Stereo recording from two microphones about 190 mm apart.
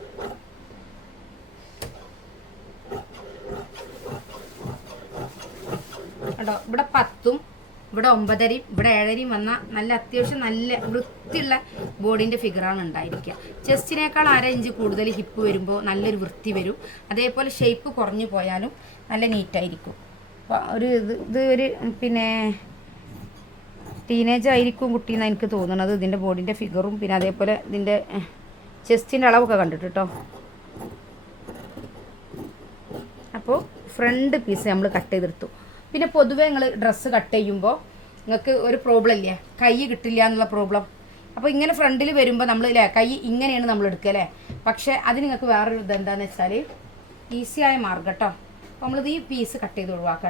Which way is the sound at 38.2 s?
45° left (ahead or behind).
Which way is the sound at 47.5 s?
45° left (ahead or behind).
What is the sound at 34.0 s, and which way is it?
A woman's voice, 10° left (ahead or behind).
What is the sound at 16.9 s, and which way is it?
A woman's voice, 45° left (ahead or behind).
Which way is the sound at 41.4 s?
40° left (ahead or behind).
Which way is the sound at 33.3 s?
10° left (ahead or behind).